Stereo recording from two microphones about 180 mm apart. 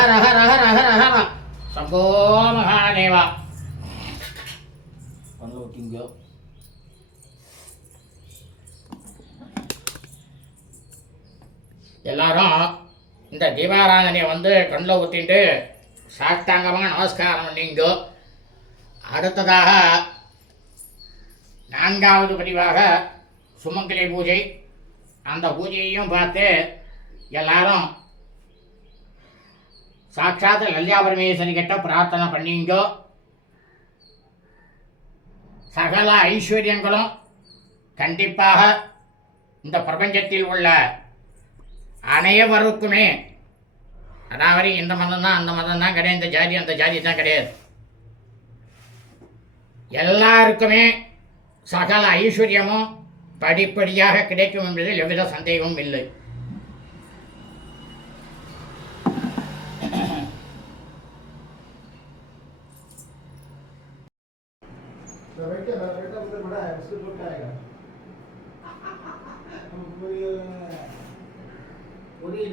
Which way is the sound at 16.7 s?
60° right (ahead or behind).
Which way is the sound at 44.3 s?
70° right (ahead or behind).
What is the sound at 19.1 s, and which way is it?
Speech, 60° right (ahead or behind).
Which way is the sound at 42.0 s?
65° right (ahead or behind).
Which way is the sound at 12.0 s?
55° right (ahead or behind).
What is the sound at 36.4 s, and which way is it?
Speech, 45° right (ahead or behind).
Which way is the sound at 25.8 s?
50° right (ahead or behind).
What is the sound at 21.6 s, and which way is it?
A woman's voice, 50° right (ahead or behind).